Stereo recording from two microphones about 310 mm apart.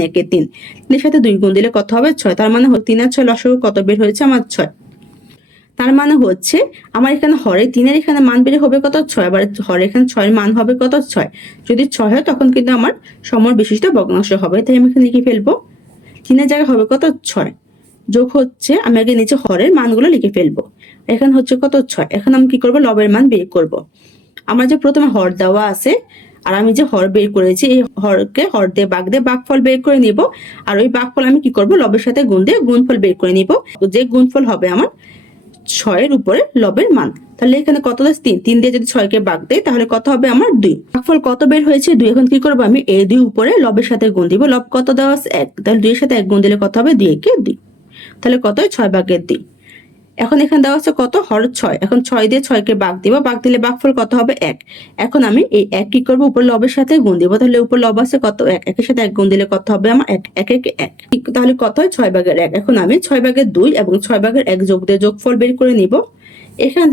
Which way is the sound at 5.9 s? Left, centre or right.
Left.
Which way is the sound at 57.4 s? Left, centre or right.
Left.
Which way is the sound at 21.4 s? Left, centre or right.
Left.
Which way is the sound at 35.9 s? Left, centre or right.
Centre.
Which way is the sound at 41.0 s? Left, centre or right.
Left.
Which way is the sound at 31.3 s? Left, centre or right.
Left.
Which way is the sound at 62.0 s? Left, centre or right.
Centre.